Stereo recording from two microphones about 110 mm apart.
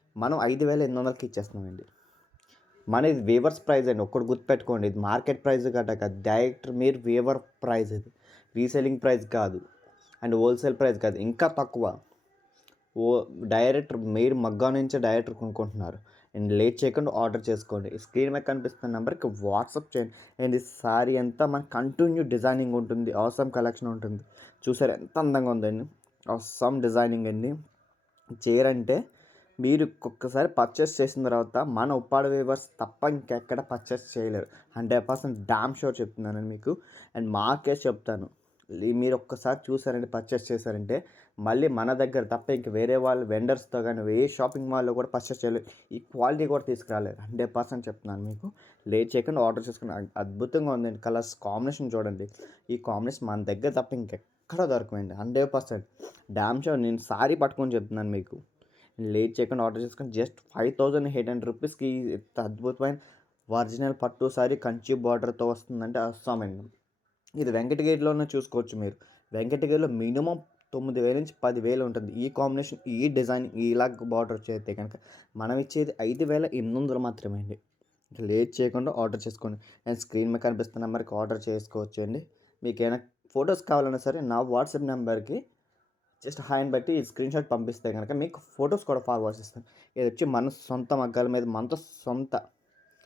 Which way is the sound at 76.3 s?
15° left (ahead or behind).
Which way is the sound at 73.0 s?
35° left (ahead or behind).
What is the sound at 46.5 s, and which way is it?
Speech, 15° left (ahead or behind).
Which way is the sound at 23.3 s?
20° left (ahead or behind).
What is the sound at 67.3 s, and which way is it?
Speech, 35° left (ahead or behind).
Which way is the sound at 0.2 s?
40° left (ahead or behind).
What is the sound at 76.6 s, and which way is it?
Speech, centre (ahead or behind).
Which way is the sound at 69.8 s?
30° left (ahead or behind).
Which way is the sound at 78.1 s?
30° left (ahead or behind).